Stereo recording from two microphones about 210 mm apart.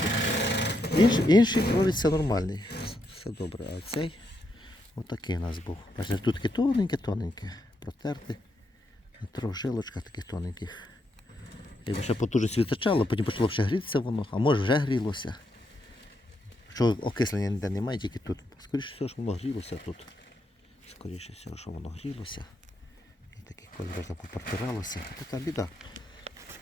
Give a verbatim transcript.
Інший, інший провід нормальний, все добре, а цей отакий у нас був. Бачите, тут таке тоненьке-тоненьке, протерти, на трьох жилочках таких тоненьких. Якби ще потужність відтачало, потім почало ще грітися воно, а може вже грілося. Що окислення ніде немає, тільки тут. Скоріше всього, що воно грілося тут. Скоріше всього, що воно грілося. І такий кольор там попортиралося. Така біда.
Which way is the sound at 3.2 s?
50° left (ahead or behind).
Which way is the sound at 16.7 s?
20° left (ahead or behind).